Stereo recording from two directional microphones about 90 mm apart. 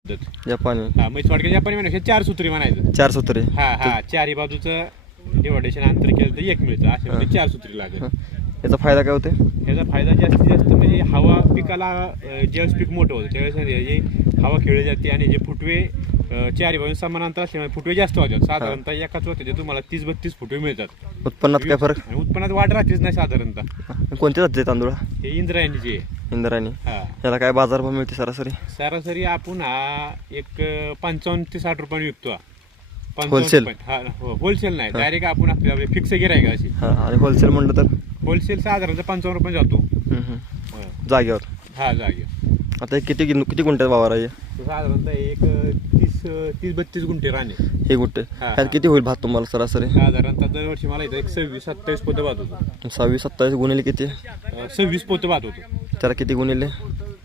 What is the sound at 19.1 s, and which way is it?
Speech, 50° right (ahead or behind).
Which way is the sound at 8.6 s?
30° right (ahead or behind).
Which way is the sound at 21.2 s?
45° right (ahead or behind).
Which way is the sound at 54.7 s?
65° right (ahead or behind).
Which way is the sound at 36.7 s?
25° right (ahead or behind).